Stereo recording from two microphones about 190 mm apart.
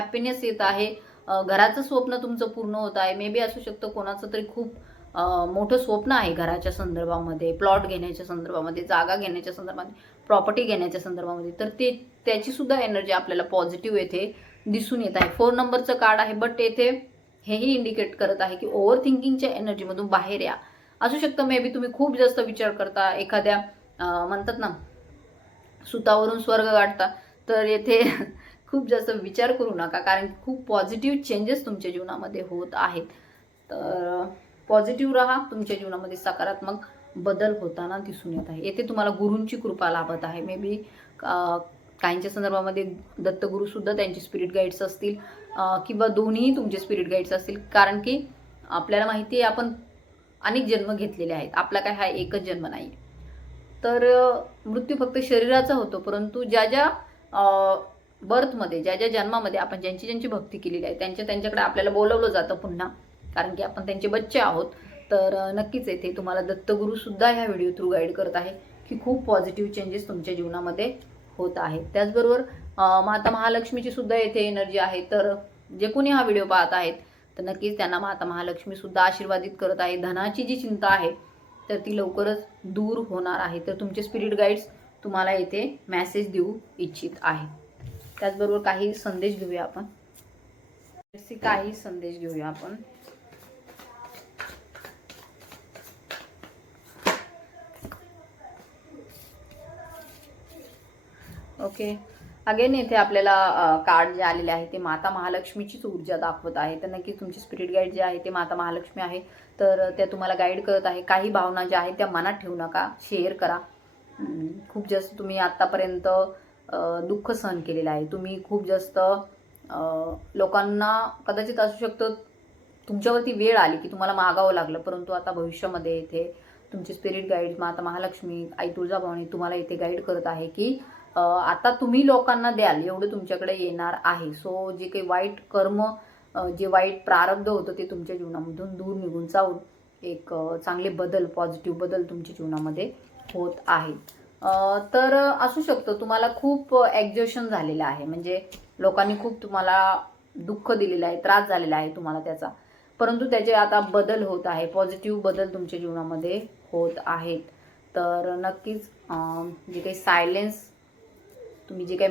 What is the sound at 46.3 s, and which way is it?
A woman's voice, 5° left (ahead or behind).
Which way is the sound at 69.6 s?
10° left (ahead or behind).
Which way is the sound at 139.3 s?
10° left (ahead or behind).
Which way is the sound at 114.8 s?
10° left (ahead or behind).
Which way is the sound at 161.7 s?
10° left (ahead or behind).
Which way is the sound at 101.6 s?
5° left (ahead or behind).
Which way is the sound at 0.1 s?
5° left (ahead or behind).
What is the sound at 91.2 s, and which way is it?
Speech, 5° left (ahead or behind).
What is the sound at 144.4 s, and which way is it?
Speech, 10° left (ahead or behind).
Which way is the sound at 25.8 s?
5° left (ahead or behind).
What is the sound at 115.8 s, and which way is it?
A woman's voice, 10° left (ahead or behind).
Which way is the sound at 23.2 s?
Centre (ahead or behind).